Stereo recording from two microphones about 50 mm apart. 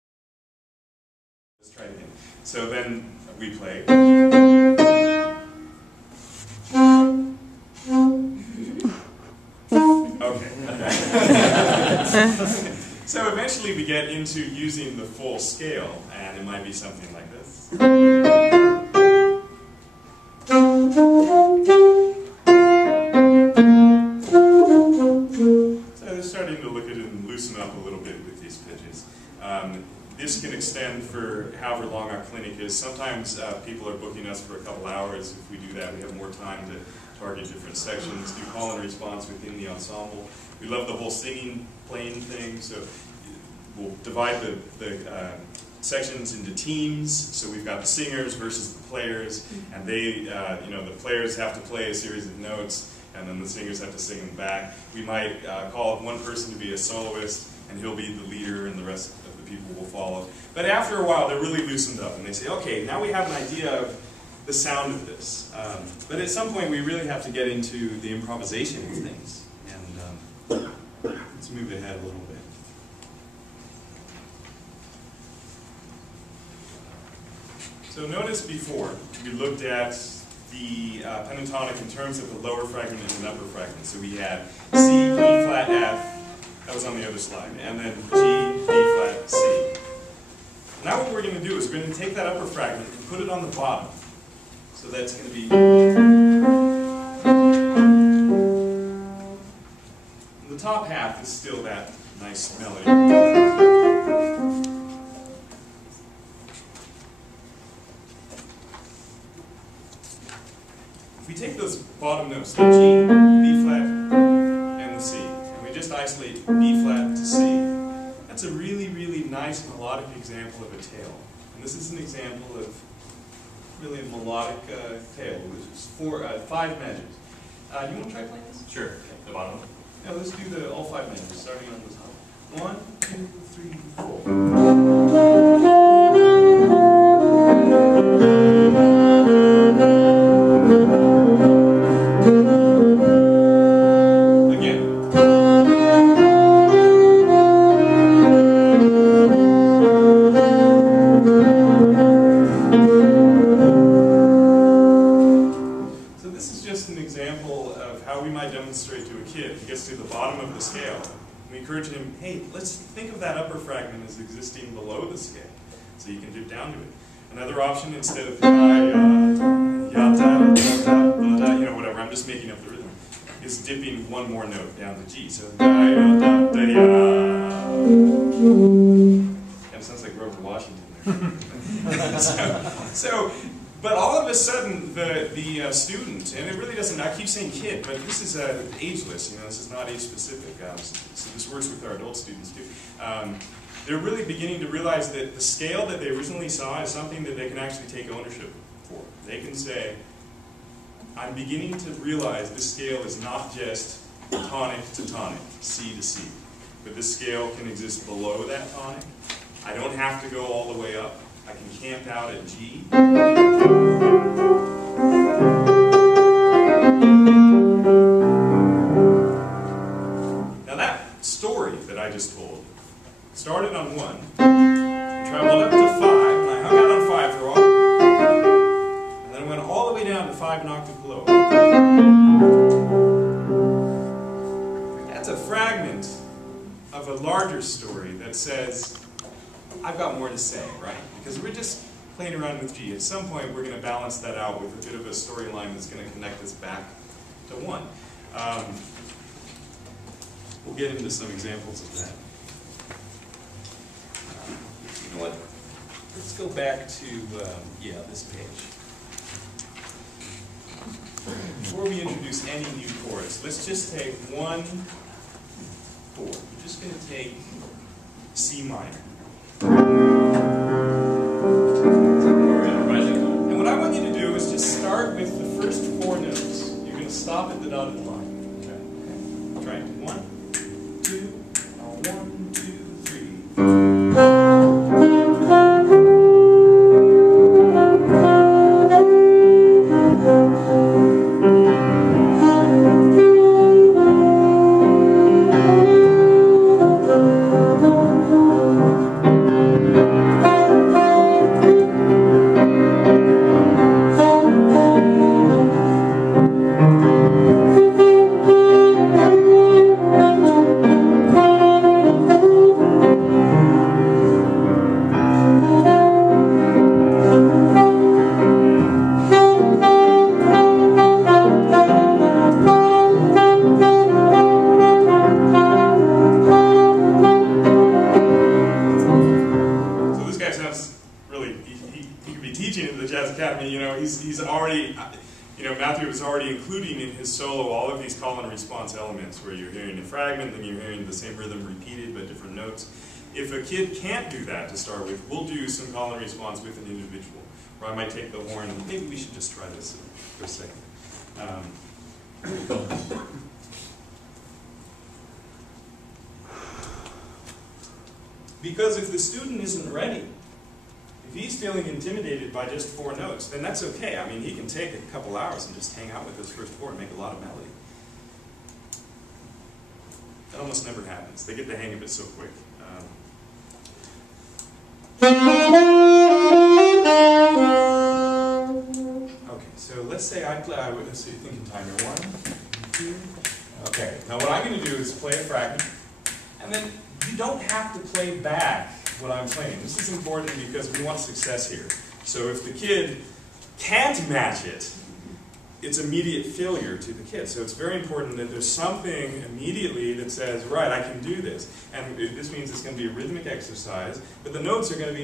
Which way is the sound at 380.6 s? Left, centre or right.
Centre.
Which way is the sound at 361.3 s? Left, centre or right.
Centre.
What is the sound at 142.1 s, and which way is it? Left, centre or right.
Saxophone, right.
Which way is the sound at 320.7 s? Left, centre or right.
Centre.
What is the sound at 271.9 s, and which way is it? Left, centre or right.
Music, centre.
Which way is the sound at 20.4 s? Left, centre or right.
Centre.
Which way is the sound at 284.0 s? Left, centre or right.
Right.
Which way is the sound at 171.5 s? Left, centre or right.
Centre.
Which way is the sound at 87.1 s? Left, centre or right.
Centre.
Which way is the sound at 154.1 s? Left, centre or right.
Centre.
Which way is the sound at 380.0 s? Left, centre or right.
Centre.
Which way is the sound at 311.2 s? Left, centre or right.
Centre.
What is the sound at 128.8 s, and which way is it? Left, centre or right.
A man's voice, right.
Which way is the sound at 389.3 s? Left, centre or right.
Right.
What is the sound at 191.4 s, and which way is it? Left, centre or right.
Speech, centre.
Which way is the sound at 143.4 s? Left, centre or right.
Right.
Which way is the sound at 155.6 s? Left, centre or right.
Centre.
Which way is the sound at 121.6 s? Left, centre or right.
Centre.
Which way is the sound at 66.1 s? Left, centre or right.
Centre.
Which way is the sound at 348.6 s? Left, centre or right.
Right.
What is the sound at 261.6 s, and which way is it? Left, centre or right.
A man's voice, right.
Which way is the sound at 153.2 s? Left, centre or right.
Centre.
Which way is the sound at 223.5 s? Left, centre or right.
Centre.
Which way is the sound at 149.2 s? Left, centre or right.
Centre.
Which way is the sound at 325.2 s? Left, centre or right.
Centre.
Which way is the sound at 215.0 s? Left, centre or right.
Centre.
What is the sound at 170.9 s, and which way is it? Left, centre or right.
Music, centre.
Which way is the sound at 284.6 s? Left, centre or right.
Centre.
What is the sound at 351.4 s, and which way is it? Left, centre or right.
Speech, right.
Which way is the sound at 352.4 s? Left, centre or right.
Right.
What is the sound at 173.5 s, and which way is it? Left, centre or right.
A man's voice, centre.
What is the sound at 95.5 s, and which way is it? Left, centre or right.
Music, centre.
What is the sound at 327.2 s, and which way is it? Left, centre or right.
Music, centre.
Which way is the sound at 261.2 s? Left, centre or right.
Right.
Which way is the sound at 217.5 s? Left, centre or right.
Centre.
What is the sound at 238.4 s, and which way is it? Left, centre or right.
A man's voice, centre.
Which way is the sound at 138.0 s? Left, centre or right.
Centre.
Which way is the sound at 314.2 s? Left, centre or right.
Centre.